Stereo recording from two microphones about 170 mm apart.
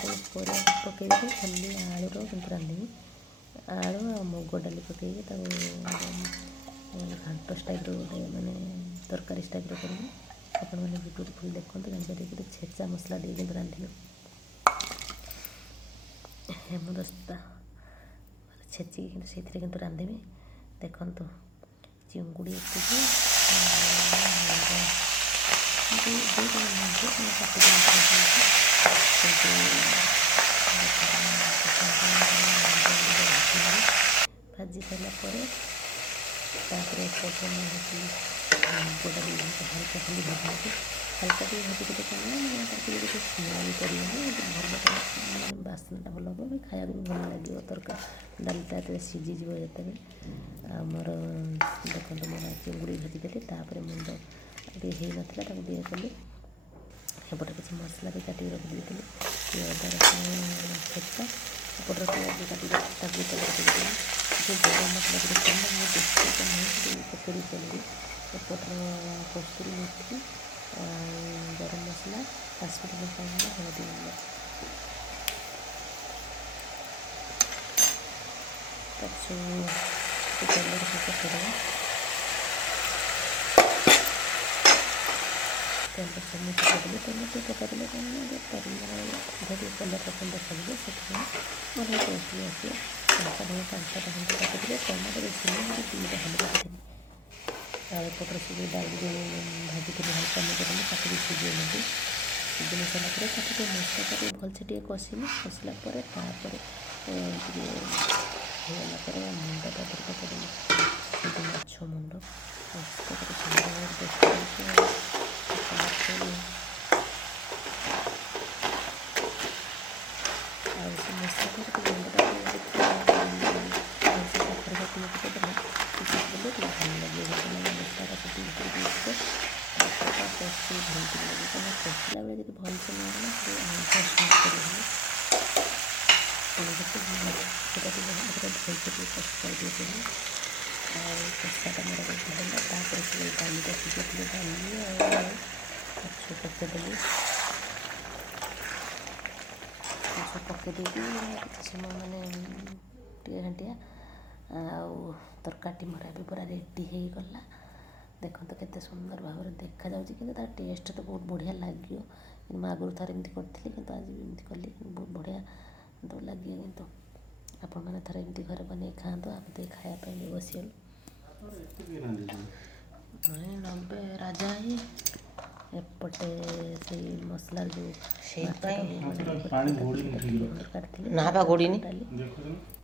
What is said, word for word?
ପରେ ପକାଇକି ଖାଲି ଆଳୁର କିନ୍ତୁ ରାନ୍ଧିବି। ଆଳୁ ଆଉ ମୁଗ ଡାଲି ପକାଇକି ତାକୁ ଘାଣ୍ଟ ଷ୍ଟାଇଲ୍ର ଗୋଟେ ମାନେ ତରକାରୀ ଷ୍ଟାଇଲ୍ର କରିବି। ଆପଣମାନେ ଭିଡ଼ିଓଟି ଫୁଲ୍ ଦେଖନ୍ତୁ, ଜାଣିପାରିବେ ଗୋଟେ ଛେଚା ମସଲା ଦେଇ କିନ୍ତୁ ରାନ୍ଧିବି। ହେମଦସ୍ତା ଛେଚିକି କିନ୍ତୁ ସେଇଥିରେ କିନ୍ତୁ ରାନ୍ଧିବି। ଦେଖନ୍ତୁ ଚିଙ୍ଗୁଡ଼ି ଏତିକି ଭାଜି ସାରିଲା ପରେ ତାପରେ ଏପଟେ ମୁଁ ହେଉଛି ମୁଗଟା ବି ହାଲକା ଖାଲି ଭାଜନ୍ତି, ହାଲକା ଟିକେ ଭାଜିଦେଲେ କ'ଣ ମାନେ ତାକୁ ଟିକେ ସ୍ମେଲ୍ ବି କରିବନି, ଭଲ ମାନେ ବାସ୍ନାଟା ଭଲ ହେବ, ଖାଇବାକୁ ବି ଭଲ ଲାଗିବ। ତରକାରୀ ଡାଲିଟା ଯେତେବେଳେ ସିଝିଯିବ ଯେତେବେଳେ ଆମର ଦେଖନ୍ତୁ ମୁଁ ଚିଙ୍ଗୁଡ଼ି ଭାଜିଦେଲି, ତାପରେ ମୁଣ୍ଡ ଟିକେ ହେଇନଥିଲା ତାକୁ ଟିକେ କଲି। ଏପଟେ କିଛି ମସଲା ବି କାଟିକି ରଖିଦେଇଥିଲି, ଅଦା ରସୁଣ ଛେଚା, ଏପଟରେ ପିଆଜ କାଟିକି ତାକୁ ତେଲ ରଖିଦେଲି। ଟିକେ ଗରମ ମସଲା ଟିକେ କଲେ ମୁଁ ବେଶୀ କମେଇ ପକେଇ ଚାଲିବି। ଏପଟର କସ୍ତୁରୀ ମେଥି, ଗରମ ମସଲା, କାଶ୍ମୀରୀ ଲଙ୍କା ଗୁଣ୍ଡ, ହଳଦୀ ଗୁଣ୍ଡ ତାକୁ ତେଲରେ ପକାଇଦେବା। ତେଲ ସେମିତି ପକାଇଦେଲି, ତେଲ ଟିକେ ପକାଇଦେଲେ କ'ଣ ଯଦି କଲର୍ଟା ଭଲ ଦେଖାଯିବ, ସେଥିପାଇଁ ଭଲ ଟେଷ୍ଟ ବି ଆସିବ। ପାଞ୍ଚଟା ଖଣ୍ଡେ ପାଞ୍ଚଟା ଖଣ୍ଡେ ପକାଇଦେଲେ, ଟମାଟୋ ବେଶୀ ନାହିଁ, ଗୋଟେ ଦୁଇଟା ଖଣ୍ଡେ ପକାଇଥିଲି। ଆଉ ଏପଟରେ ସେ ଯେଉଁ ଡାଲି ଯେଉଁ ଭାଜିଥିଲି ହାଲକା ମୁଗ ଡାଲି ତାକୁ ବି ସିଝେଇ ନେବି। ସିଝେଇ ସାରିଲା ପରେ ତାକୁ ଟିକେ ମସଲାଟା ଟିକେ ଭଲସେ ଟିକେ କଷିଲି। କଷିଲା ପରେ ତାପରେ ଟିକେ ହେଇଗଲା ପରେ ମୁଣ୍ଡ ତା ଦେହରେ ପକାଇଦେଲି, ସେ ଯେଉଁ ମାଛ ମୁଣ୍ଡ ତାକୁ ସୁନ୍ଦର ଭାବରେ ଦେଖି ଆଉ ସେ ମସଲା ଟିକେ ମୁଣ୍ଡଟା ଭଲସେ ସାଫରେ କାଟିକି ପକାଇଦେଲେ ଟିକେ ଭଲ ଲାଗିବ। ମସଲାଟା ସେଠି ଭିତରେ ଦେଇଥିବ ତାପରେ କଷି ଭଲ ଟିକେ ଲାଗିବ, କାରଣ କଷିଲା ବେଳେ ଯଦି ଭଲସେ ନ ହେଲା ସେ ଆଇଁଷ ସ୍ମେଲ୍ କରିବନି। ତେଣୁ ସେଟା ଟିକେ ଭଲସେ ଟିକେ କଷା ଦେଇଦେଲି। ଆଉ କଷାଟା ମୋର ବେଶୀ ହେଲା, ତାପରେ ସେ ଡାଲିଟା ସିଝେଇଥିଲି, ଡାଲି ଆଉ ମାଛ ପକାଇଦେଲି। ମାଛ ପକାଇ ଦେଇକି କିଛି ସମୟ ମାନେ ଟିକେ ଘାଣ୍ଟିଆ, ଆଉ ତରକାରୀଟି ମୋର ଏବେ ପୁରା ରେଡ଼ି ହେଇଗଲା। ଦେଖନ୍ତୁ କେତେ ସୁନ୍ଦର ଭାବରେ ଦେଖାଯାଉଛି, କିନ୍ତୁ ତାର ଟେଷ୍ଟ ତ ବହୁତ ବଢ଼ିଆ ଲାଗିବ। କିନ୍ତୁ ମୁଁ ଆଗରୁ ଥରେ ଏମିତି କରିଥିଲି, କିନ୍ତୁ ଆଜି ବି ଏମିତି କଲି, ବହୁତ ବଢ଼ିଆ ତ ଲାଗିବ। କିନ୍ତୁ ଆପଣମାନେ ଥରେ ଏମିତି ଘରେ ବନେଇ ଖାଆନ୍ତୁ। ଆମେ ତ ଖାଇବା ପାଇଁ ବି ବସିଗଲୁ। ନବେ ରାଜା ହିଁ ଏପଟେ ସେଇ ମସଲା ଯେଉଁ କାଟିଥିଲି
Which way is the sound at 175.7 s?
10° left (ahead or behind).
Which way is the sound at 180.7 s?
10° left (ahead or behind).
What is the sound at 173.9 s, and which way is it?
Speech, 5° left (ahead or behind).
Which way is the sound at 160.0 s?
20° left (ahead or behind).